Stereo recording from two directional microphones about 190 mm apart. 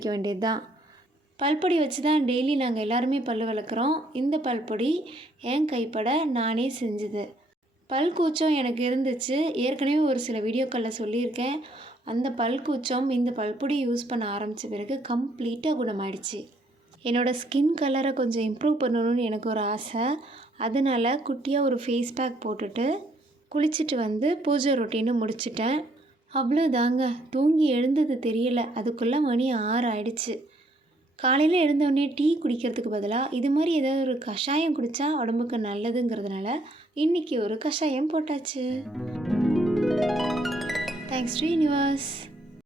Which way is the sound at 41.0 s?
25° right (ahead or behind).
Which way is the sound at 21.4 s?
30° right (ahead or behind).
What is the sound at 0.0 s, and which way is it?
Speech, 20° right (ahead or behind).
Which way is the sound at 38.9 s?
Centre (ahead or behind).